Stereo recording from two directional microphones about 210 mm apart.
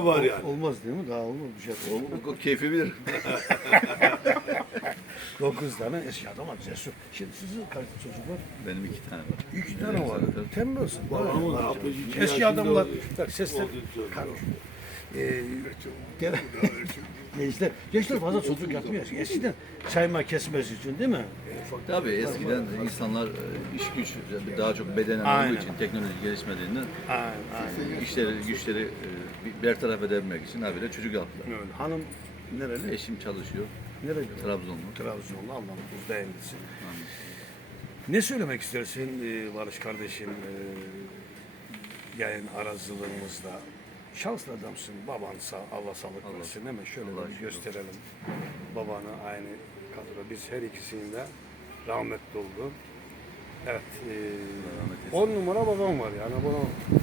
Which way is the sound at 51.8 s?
5° right (ahead or behind).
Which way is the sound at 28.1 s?
20° left (ahead or behind).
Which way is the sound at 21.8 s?
25° left (ahead or behind).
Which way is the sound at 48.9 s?
10° right (ahead or behind).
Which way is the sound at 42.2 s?
5° right (ahead or behind).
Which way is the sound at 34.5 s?
25° left (ahead or behind).